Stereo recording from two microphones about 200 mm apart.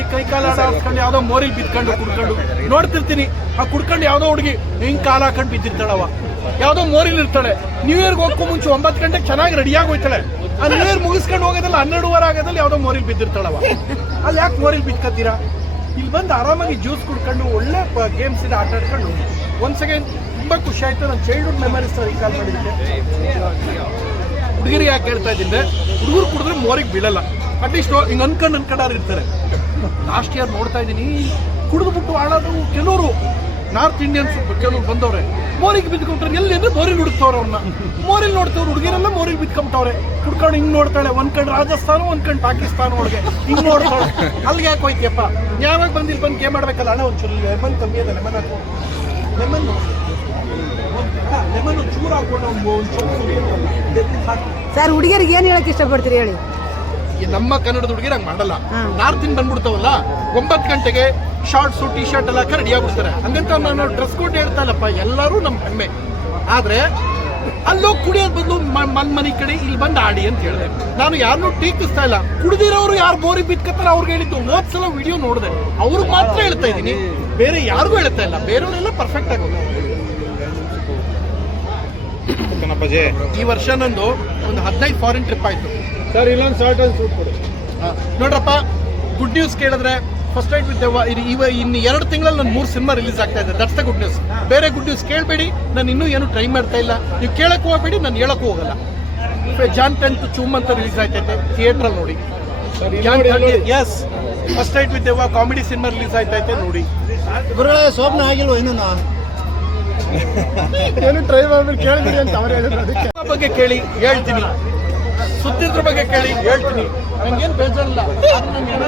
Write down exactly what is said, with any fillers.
ಕೈ ಕಾಲ ಹಾಕೊಂಡು ಯಾವ್ದೋ ಮೋರಿಲ್ ಬಿದ್ಕೊಂಡು ಕುಡ್ಕೊಂಡು ನೋಡ್ತಿರ್ತೀನಿ. ಆ ಕುಡ್ಕೊಂಡು ಯಾವ್ದೋ ಹುಡುಗಿ ಹಿಂಗ್ ಕಾಲ ಹಾಕೊಂಡು ಬಿದ್ದಿರ್ತಾಳವ, ಯಾವ್ದೋ ಮೋರಿಲ್ ಇರ್ತಾಳೆ. ನ್ಯೂ ಇಯರ್ಗೆ ಹೋಗಕ್ಕೂ ಮುಂಚೆ ಒಂಬತ್ತು ಗಂಟೆಗೆ ಚೆನ್ನಾಗಿ ರೆಡಿಯಾಗಿ ಹೋಯ್ತಾಳೆ. ಆ ನ್ಯೂ ಇಯರ್ ಮುಗಿಸ್ಕೊಂಡು ಹೋಗೋದಲ್ಲ ಹನ್ನೆರಡುವರೆ ಆಗೋದಲ್ಲಿ ಯಾವ್ದೋ ಮೋರಿಲ್ ಬಿದ್ದಿರ್ತಾಳವ. ಅಲ್ಲಿ ಯಾಕೆ ಮೋರಿಲ್ ಬಿದ್ಕತ್ತೀರಾ? ಇಲ್ಲಿ ಬಂದು ಆರಾಮಾಗಿ ಜ್ಯೂಸ್ ಕುಡ್ಕೊಂಡು ಒಳ್ಳೆ ಗೇಮ್ಸ್ ಇದೆ ಆಟ ಆಡ್ಕೊಂಡು ಒಂದ್ ಸೆಕೆಂಡ್ ತುಂಬಾ ಖುಷಿ ಆಯ್ತು. ನನ್ನ ಚೈಲ್ಡ್ಹುಡ್ ಮೆಮರೀಸ್ ರೀಕಾಲ್ ಮಾಡಿದ್ದೆ. ಹುಡುಗರಿಗೆ ಯಾಕೆ ಹೇಳ್ತಾ ಇದ್ದೀನಿ, ಹುಡುಗರು ಕುಡಿದ್ರೆ ಮೋರಿಗೆ ಬೀಳಲ್ಲ. ಅಟ್ಲೀಸ್ಟ್ ಹಿಂಗೆ ಅನ್ಕೊಂಡು ಅನ್ಕೊಂಡಾರು ಇರ್ತಾರೆ. ಲಾಸ್ಟ್ ಇಯರ್ ನೋಡ್ತಾ ಇದ್ದೀನಿ ಕುಡಿದು ಬಿಟ್ಟು ಆಡೋದು ಕೆಲವರು ನಾರ್ತ್ ಇಂಡಿಯನ್ಸ್ ಕೆಲವ್ರು ಬಂದವ್ರೆ ಮೋರಿಗೆ ಬಿದ್ಕೊಂಡ್ರೆ ಎಲ್ಲಿ ಅಂದ್ರೆ ಮೋರಿಲ್ ಹುಡುಕ್ತವ್ರೆ. ಅವ್ರನ್ನ ಮೋರಿಲ್ ನೋಡ್ತವ್ರು, ಹುಡುಗಿರೆಲ್ಲ ಮೋರಿಲ್ ಬಿದ್ಕೊಂಬಿಟ್ಟವ್ರೆ. ಕುಡ್ಕೊಂಡು ಹಿಂಗ್ ನೋಡ್ತಾಳೆ, ಒಂದ್ ಕಣ್ ರಾಜಸ್ಥಾನ ಒಂದ್ ಕಣ್ ಪಾಕಿಸ್ತಾನ ಒಳಗೆ ಹಿಂಗ್ ನೋಡ್ತಾಳೆ. ಅಲ್ಲಿಗೆ ಯಾಕೆ ಹೋಯ್ತಿಯಪ್ಪ? ಯಾವಾಗ ಬಂದಿಲ್ ಬಂದು ಗೇಮ್ ಮಾಡ್ಬೇಕಲ್ಲ ಅಣ್ಣ. ಒಂಚೂರು ಲೆಮನ್ ಕಮ್ಮಿ ಅದ, ಲೆಮನ್ ಹಾಕೋ, ಲೆಮನ್ ಲೆಮನ್ ಒಂದು ಚೂರು ಹಾಕೊಂಡು ಸರ್. ಹುಡುಗಿಯರಿಗೆ ಏನ್ ಹೇಳಕ್ ಇಷ್ಟಪಡ್ತೀರಿ ಹೇಳಿ? ನಮ್ಮ ಕನ್ನಡದ ಹುಡುಗಿರು ಹಂಗ್ ಮಾಡಲ್ಲ. ನಾರ್ತ್ ಇಂಡ್ ಬಂದ್ಬಿಡ್ತಾವಲ್ಲ ಒಂಬತ್ತು ಗಂಟೆಗೆ ಶಾರ್ಟ್ಸು ಟಿ ಶರ್ಟ್ ಎಲ್ಲ ಹಾಕಿ ರೆಡಿ ಆಗ್ಬಿಡ್ತಾರೆ. ಹಂಗಂತ ನಾನು ಡ್ರೆಸ್ ಕೋಡ್ ಹೇಳ್ತಾ ಇಲ್ಲಪ್ಪ, ಎಲ್ಲರೂ ನಮ್ಮ ಹೆಮ್ಮೆ. ಆದ್ರೆ ಅಲ್ಲೋಗಿ ಕುಡಿಯೋದ್ ಬದಲು ಮನ್ ಮನೆ ಕಡೆ ಇಲ್ಲಿ ಬಂದು ಆಡಿ ಅಂತ ಹೇಳಿದೆ. ನಾನು ಯಾರನ್ನೂ ಟೀಕಿಸ್ತಾ ಇಲ್ಲ. ಕುಡಿದಿರೋರು ಯಾರು ಬೋರಿ ಬಿತ್ಕತ್ತಾರ ಅವ್ರಿಗೆ ಹೇಳಿದ್ದು. ಹೋದ್ಸಲ ವಿಡಿಯೋ ನೋಡಿದೆ, ಅವ್ರಿಗೆ ಮಾತ್ರ ಹೇಳ್ತಾ ಇದ್ದೀನಿ, ಬೇರೆ ಯಾರಿಗೂ ಹೇಳ್ತಾ ಇಲ್ಲ. ಬೇರೆಯವರೆಲ್ಲ ಪರ್ಫೆಕ್ಟ್ ಆಗೋದು. ಈ ವರ್ಷ ನಂದು ಒಂದು ಹದಿನೈದು ಫಾರಿನ್ ಟ್ರಿಪ್ ಆಯ್ತು ಸರ್. ಇಲ್ಲೊಂದು ಶಾರ್ಟ್ ಒಂದು ಸೂಟ್ ಕೊಡಿ ನೋಡ್ರಪ್ಪ. ಗುಡ್ ನ್ಯೂಸ್ ಕೇಳಿದ್ರೆ ಫಸ್ಟ್ ನೈಟ್ ವಿತ್ ಇವ ಇನ್ನು ಎರಡು ತಿಂಗಳಲ್ಲಿ ನನ್ನ ಮೂರು ಸಿನಿಮಾ ರಿಲೀಸ್ ಆಗ್ತಾ ಇದೆ. That's the good news. ಬೇರೆ ಗುಡ್ ನ್ಯೂಸ್ ಕೇಳಬೇಡಿ. ನಾನು ಇನ್ನೂ ಏನು ಟ್ರೈ ಮಾಡ್ತಾ ಇಲ್ಲ. ನೀವು ಕೇಳಕ್ಕೂ ಹೋಗಬೇಡಿ, ನಾನು ಹೇಳಕ್ಕೂ ಹೋಗಲ್ಲ. ಜಾನ್ ಟೆಂತ್ ಚೂಮ್ ಅಂತ ರಿಲೀಸ್ ಆಯ್ತೈತೆ, ಥಿಯೇಟ್ರಲ್ಲಿ ನೋಡಿ. ಎಸ್ ಫಸ್ಟ್ ನೈಟ್ ವಿತ್ ದೆವ್ವ ಕಾಮಿಡಿ ಸಿನಿಮಾ ರಿಲೀಸ್ ಆಯ್ತೈತೆ ನೋಡಿ. ಸೋಪ್ನ ಆಗಿಲ್ವ ಇನ್ನೂ ಏನು ಟ್ರೈ ಮಾಡ್ಬಿಟ್ಟು ಕೇಳಿದ್ರಿ ಅಂತ ಅವ್ರು ಹೇಳಿದ್ರು. ಅದಕ್ಕೆ ಬಗ್ಗೆ ಕೇಳಿ ಹೇಳ್ತೀನಿ, ಸುತ್ತಿದ್ರ ಬಗ್ಗೆ ಕೇಳಿ ಹೇಳ್ತೀನಿ. ನಂಗೇನು ಬೇಜಾರಿಲ್ಲ.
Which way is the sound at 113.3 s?
10° left (ahead or behind).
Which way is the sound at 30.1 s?
5° right (ahead or behind).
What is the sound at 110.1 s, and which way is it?
Speech, 35° left (ahead or behind).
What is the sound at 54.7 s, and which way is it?
A man's voice, 15° left (ahead or behind).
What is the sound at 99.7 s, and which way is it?
A man's voice, 10° left (ahead or behind).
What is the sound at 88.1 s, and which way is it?
A man's voice, centre (ahead or behind).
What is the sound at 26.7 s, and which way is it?
Speech, 10° right (ahead or behind).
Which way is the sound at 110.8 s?
20° right (ahead or behind).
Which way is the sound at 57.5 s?
5° right (ahead or behind).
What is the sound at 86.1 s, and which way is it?
Speech, 40° right (ahead or behind).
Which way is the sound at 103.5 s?
Centre (ahead or behind).